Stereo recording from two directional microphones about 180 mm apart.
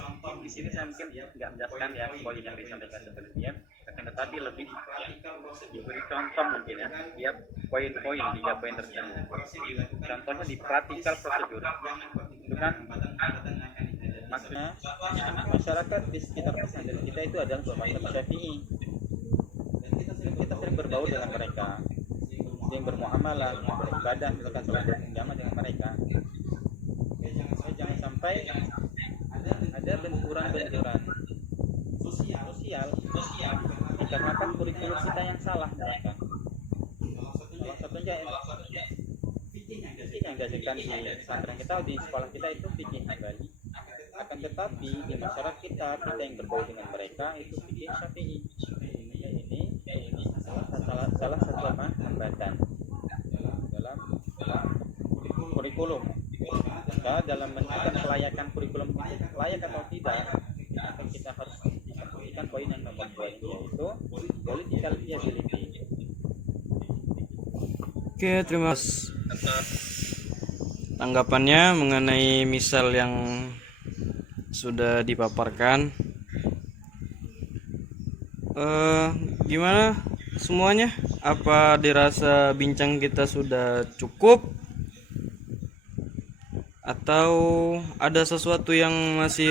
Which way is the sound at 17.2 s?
35° left (ahead or behind).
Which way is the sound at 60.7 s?
30° left (ahead or behind).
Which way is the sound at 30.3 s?
35° left (ahead or behind).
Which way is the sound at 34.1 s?
30° left (ahead or behind).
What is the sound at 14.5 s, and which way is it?
Speech, 35° left (ahead or behind).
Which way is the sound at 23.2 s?
30° left (ahead or behind).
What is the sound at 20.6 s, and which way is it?
Speech, 35° left (ahead or behind).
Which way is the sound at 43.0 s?
30° left (ahead or behind).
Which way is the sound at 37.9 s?
30° left (ahead or behind).